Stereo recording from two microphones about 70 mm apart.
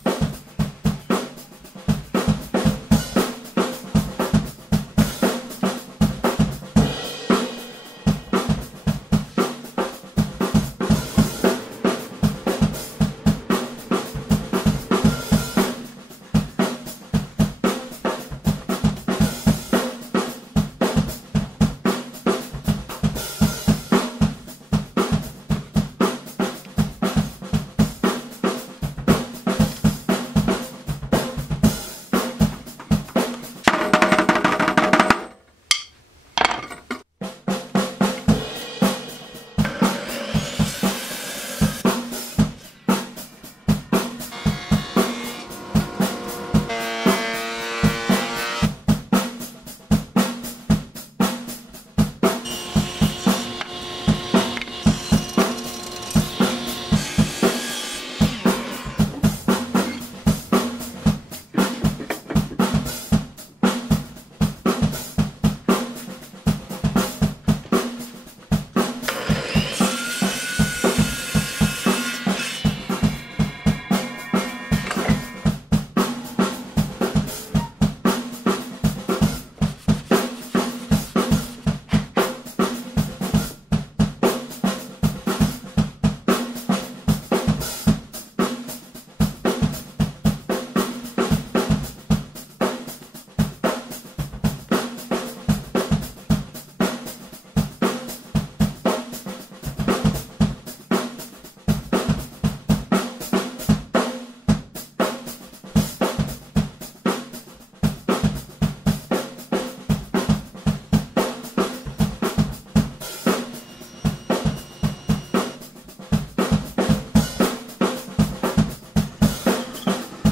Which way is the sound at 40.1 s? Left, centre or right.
Centre.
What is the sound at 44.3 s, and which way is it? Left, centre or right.
Drum kit, centre.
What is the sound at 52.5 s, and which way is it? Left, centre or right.
Music, centre.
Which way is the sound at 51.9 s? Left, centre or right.
Centre.